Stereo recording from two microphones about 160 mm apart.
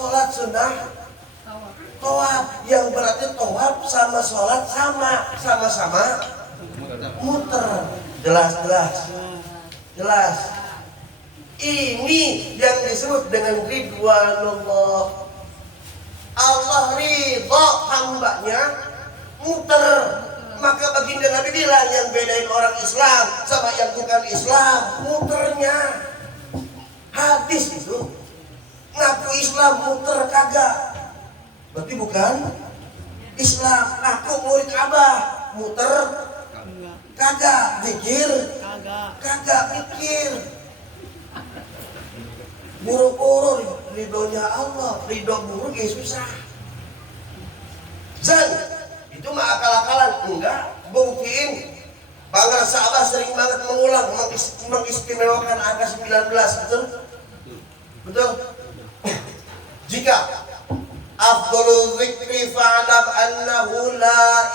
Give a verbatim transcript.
Sholat sunnah tawaf, yang berarti tawaf sama sholat sama, sama-sama muter. Jelas-jelas, jelas. Ini yang disebut dengan ridwanullah. Allah ridha hambanya muter. Maka baginda Nabi bilang yang bedain orang Islam sama yang bukan Islam muternya. Hadis itu ngaku Islam muter kagak, berarti bukan Islam. Aku murid Abah muter kagak, pikir kagak, pikir. Buru-buru ridhonya Allah, ridho buru gak susah. Zan, itu mah akal-akalan. Enggak, buktiin. Bangga sahabat sering banget mengulang, mengistimewakan angka sembilan belas, betul? Betul? Jika afdhalul dzikri fa'lam annahu la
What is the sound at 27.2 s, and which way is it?
A woman's voice, 65° right (ahead or behind).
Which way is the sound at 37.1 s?
65° right (ahead or behind).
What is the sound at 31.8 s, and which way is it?
A woman's voice, 65° right (ahead or behind).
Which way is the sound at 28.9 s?
65° right (ahead or behind).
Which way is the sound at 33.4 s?
65° right (ahead or behind).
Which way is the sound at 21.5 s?
65° right (ahead or behind).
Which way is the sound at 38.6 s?
45° right (ahead or behind).